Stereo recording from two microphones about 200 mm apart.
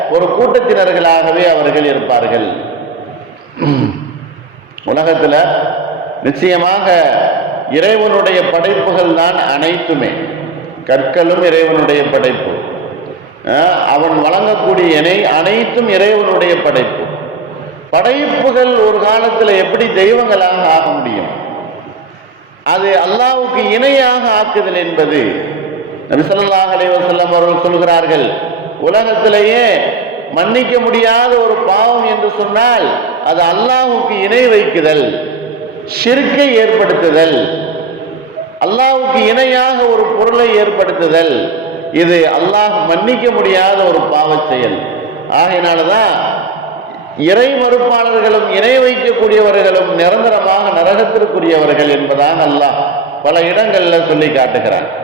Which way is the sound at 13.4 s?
50° right (ahead or behind).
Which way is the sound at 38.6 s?
50° right (ahead or behind).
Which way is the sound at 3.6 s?
50° right (ahead or behind).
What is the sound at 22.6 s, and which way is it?
A man's voice, 55° right (ahead or behind).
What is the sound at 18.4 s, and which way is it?
A man's voice, 55° right (ahead or behind).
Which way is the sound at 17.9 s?
50° right (ahead or behind).